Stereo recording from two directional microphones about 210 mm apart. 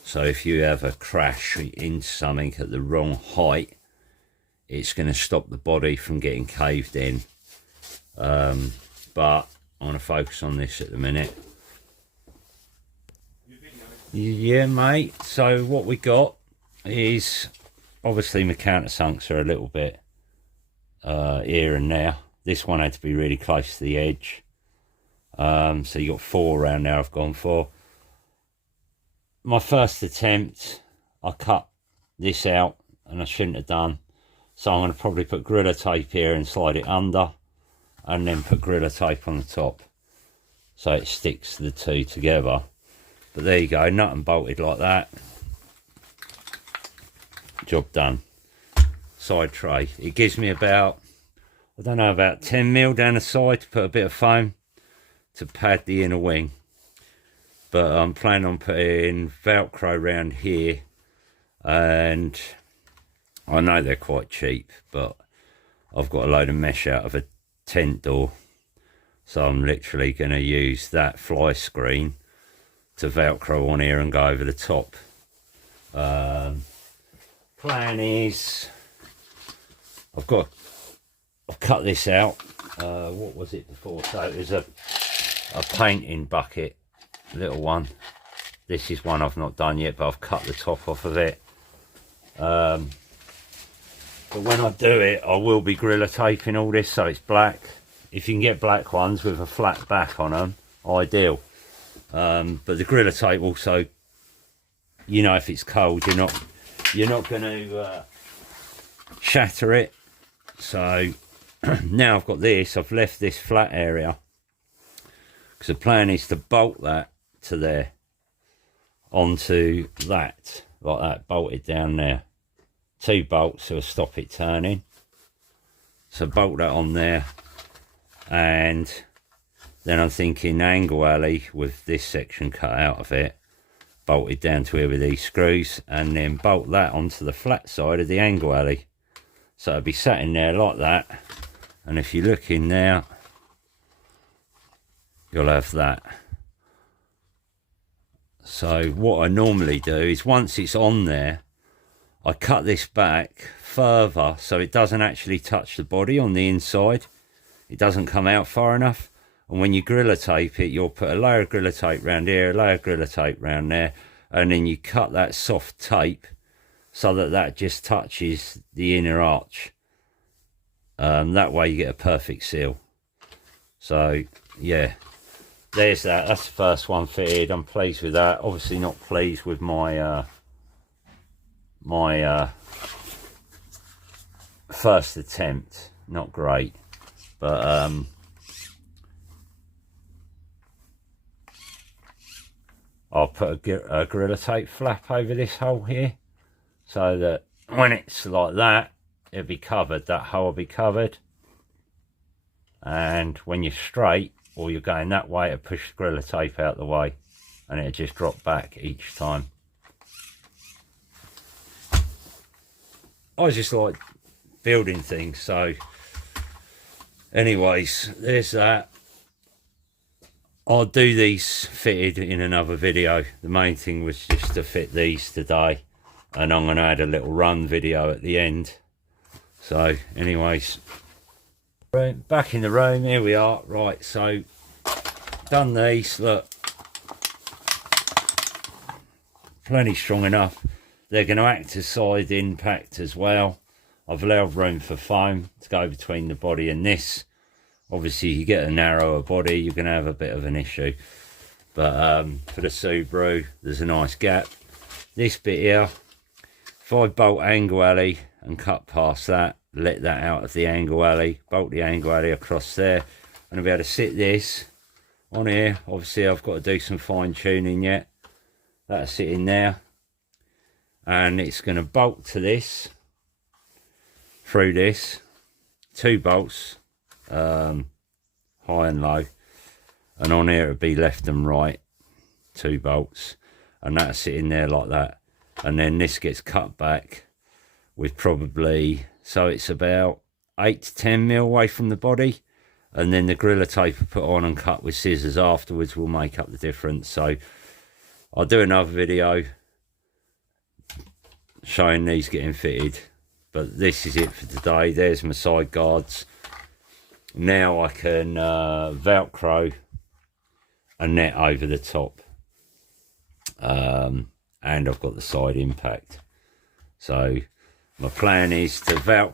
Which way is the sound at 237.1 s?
10° right (ahead or behind).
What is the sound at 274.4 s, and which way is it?
Speech, 55° right (ahead or behind).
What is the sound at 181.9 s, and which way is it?
Speech, 10° right (ahead or behind).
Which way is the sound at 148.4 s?
55° right (ahead or behind).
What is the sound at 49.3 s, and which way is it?
Speech, 65° right (ahead or behind).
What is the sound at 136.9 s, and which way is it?
Speech, 45° right (ahead or behind).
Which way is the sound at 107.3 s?
10° right (ahead or behind).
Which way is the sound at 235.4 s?
60° right (ahead or behind).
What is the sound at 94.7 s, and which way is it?
Speech, 35° right (ahead or behind).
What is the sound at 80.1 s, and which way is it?
Speech, 65° right (ahead or behind).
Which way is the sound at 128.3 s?
45° right (ahead or behind).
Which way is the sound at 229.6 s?
55° right (ahead or behind).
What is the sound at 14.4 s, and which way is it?
Speech, 60° right (ahead or behind).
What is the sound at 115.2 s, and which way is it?
Speech, 55° right (ahead or behind).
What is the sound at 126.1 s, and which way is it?
Speech, 55° right (ahead or behind).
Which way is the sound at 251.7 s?
65° right (ahead or behind).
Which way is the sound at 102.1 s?
50° right (ahead or behind).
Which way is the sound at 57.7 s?
60° right (ahead or behind).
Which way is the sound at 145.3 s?
60° right (ahead or behind).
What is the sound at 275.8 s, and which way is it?
Speech, 60° right (ahead or behind).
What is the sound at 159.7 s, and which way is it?
Speech, 50° right (ahead or behind).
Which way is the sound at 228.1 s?
40° right (ahead or behind).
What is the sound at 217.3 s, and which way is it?
Speech, 55° right (ahead or behind).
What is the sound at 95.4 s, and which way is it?
Speech, 15° right (ahead or behind).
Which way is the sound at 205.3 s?
5° right (ahead or behind).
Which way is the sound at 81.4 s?
35° right (ahead or behind).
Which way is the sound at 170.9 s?
50° right (ahead or behind).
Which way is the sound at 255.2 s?
45° right (ahead or behind).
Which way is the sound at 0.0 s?
60° right (ahead or behind).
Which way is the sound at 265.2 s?
55° right (ahead or behind).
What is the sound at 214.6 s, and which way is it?
Speech, 50° right (ahead or behind).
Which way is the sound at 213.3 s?
60° right (ahead or behind).